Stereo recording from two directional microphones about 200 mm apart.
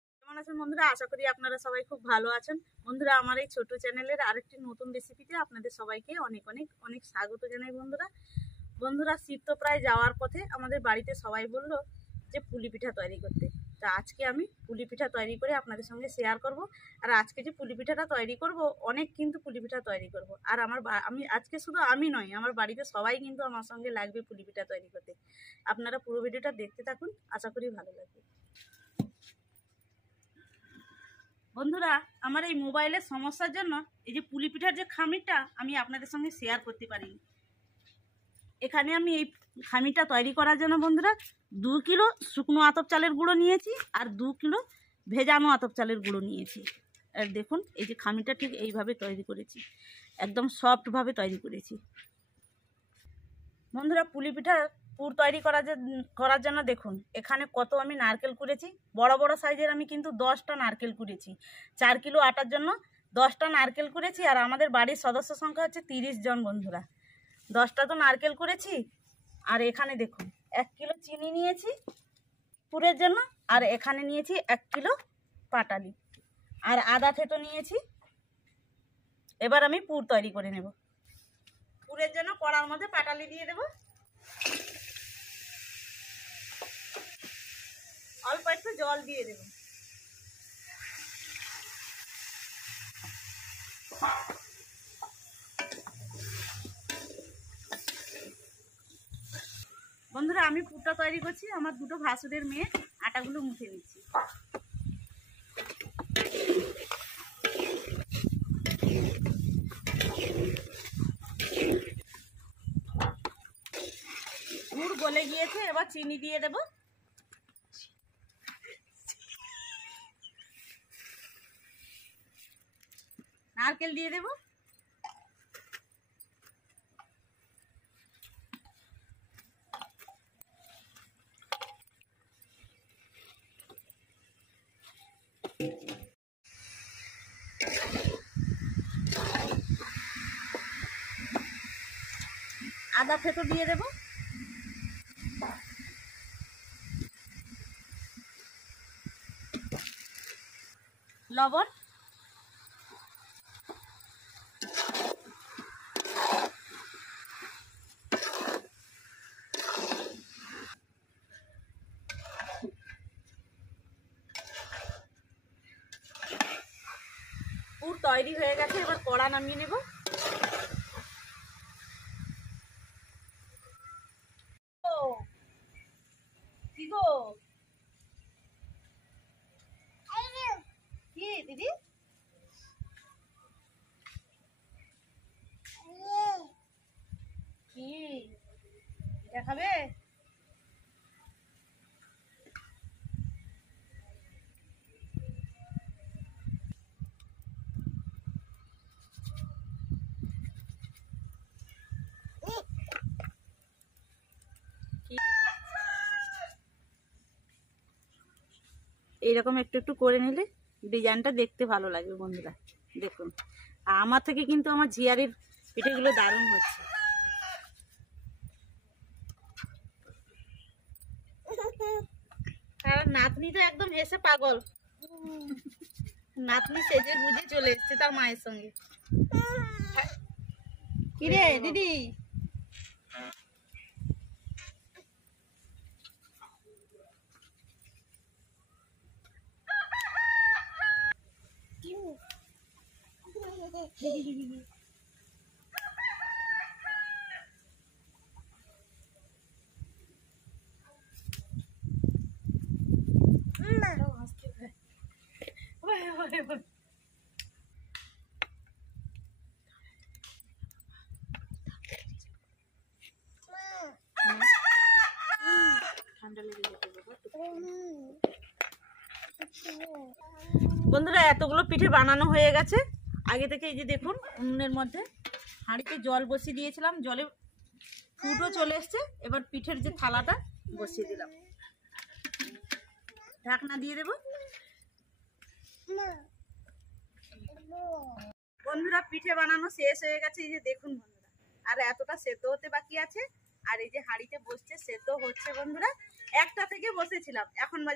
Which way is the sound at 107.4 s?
35° right (ahead or behind).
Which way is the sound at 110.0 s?
40° right (ahead or behind).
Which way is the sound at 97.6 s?
Centre (ahead or behind).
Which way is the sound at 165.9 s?
5° left (ahead or behind).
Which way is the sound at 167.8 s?
15° left (ahead or behind).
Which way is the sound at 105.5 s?
30° right (ahead or behind).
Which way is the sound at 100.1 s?
Centre (ahead or behind).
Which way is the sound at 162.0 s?
Centre (ahead or behind).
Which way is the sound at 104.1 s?
15° left (ahead or behind).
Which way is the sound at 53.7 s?
Centre (ahead or behind).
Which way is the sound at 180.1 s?
Centre (ahead or behind).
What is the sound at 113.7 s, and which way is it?
Shatter, centre (ahead or behind).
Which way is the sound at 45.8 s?
5° left (ahead or behind).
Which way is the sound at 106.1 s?
30° right (ahead or behind).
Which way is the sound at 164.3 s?
Centre (ahead or behind).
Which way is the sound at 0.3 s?
5° left (ahead or behind).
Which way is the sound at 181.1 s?
Centre (ahead or behind).